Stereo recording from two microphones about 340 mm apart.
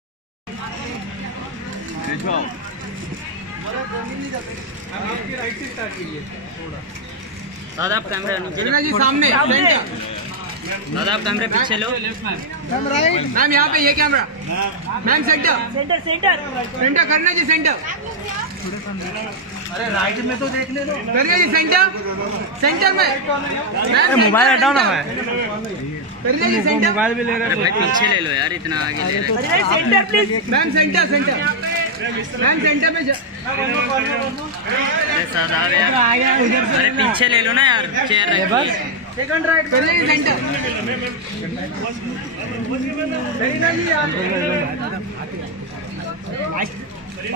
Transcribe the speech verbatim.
दादा आप कैमरा नीचे जी सामने दादा आप कैमरा पीछे लो मैम राइट मैम यहाँ पे ये camera ma'am centre centre centre centre करना जी सेंटर अरे राइट में तो देख ले लो करिए जी सेंटर सेंटर में मोबाइल हटाओ ना करिए जी सेंटर मोबाइल भी ले रहा है भाई पीछे ले लो यार इतना आगे ले रहा है centre please ma'am centre centre ma'am centre में अरे पीछे ले लो ना यार चेयर रखिए सेकंड राइट करिए सेंटर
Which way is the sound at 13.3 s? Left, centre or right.
Right.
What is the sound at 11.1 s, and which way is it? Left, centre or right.
Speech, centre.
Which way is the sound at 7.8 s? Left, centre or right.
Centre.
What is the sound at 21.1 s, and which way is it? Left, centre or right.
Speech, right.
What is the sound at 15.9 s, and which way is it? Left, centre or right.
Speech, centre.